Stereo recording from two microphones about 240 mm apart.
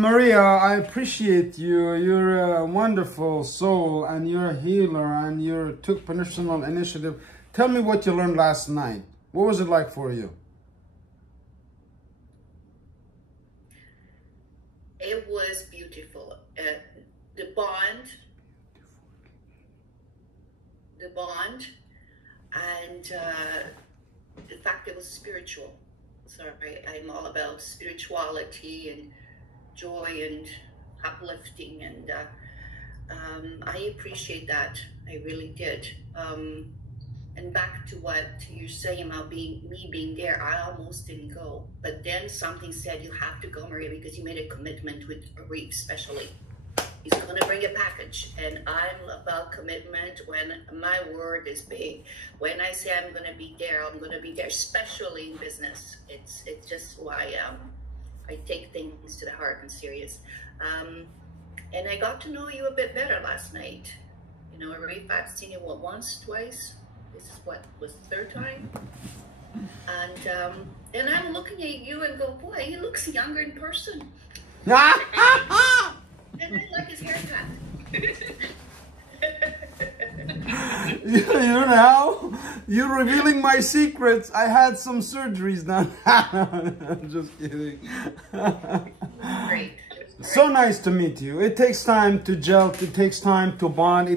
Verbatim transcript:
Maria, I appreciate you. You're a wonderful soul and you're a healer and you took personal initiative. Tell me what you learned last night. What was it like for you? It was beautiful. Uh, the bond, the bond, and uh, the fact it was spiritual. Sorry, I'm all about spirituality and joy and uplifting, and uh, um, I appreciate that. I really did. Um, and back to what you're saying about being me being there, I almost didn't go, but then something said you have to go, Maria, because you made a commitment with Arif, especially. He's going to bring a package, and I'm about commitment. When my word is big, when I say I'm going to be there, I'm going to be there, especially in business. It's it's just who I am. I take things to the heart and serious. Um, and I got to know you a bit better last night. You know, Arif, I've seen you, what, once, twice? This is what, was the third time? And um, and I'm looking at you and go, boy, he looks younger in person. And I like his haircut. you, you know, you're revealing my secrets. I had some surgeries done. I'm just kidding. Great. Great. So nice to meet you. It takes time to gel. It takes time to bond. It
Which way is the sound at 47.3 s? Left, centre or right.
Right.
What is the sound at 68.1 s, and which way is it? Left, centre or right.
Speech, right.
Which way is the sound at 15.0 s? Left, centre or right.
Right.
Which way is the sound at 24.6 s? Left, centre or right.
Right.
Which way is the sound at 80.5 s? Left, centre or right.
Centre.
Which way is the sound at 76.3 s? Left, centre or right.
Centre.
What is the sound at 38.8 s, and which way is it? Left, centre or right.
Speech, right.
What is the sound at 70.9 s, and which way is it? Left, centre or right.
A woman's voice, right.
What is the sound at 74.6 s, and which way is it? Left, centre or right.
Speech, centre.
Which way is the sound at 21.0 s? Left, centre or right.
Right.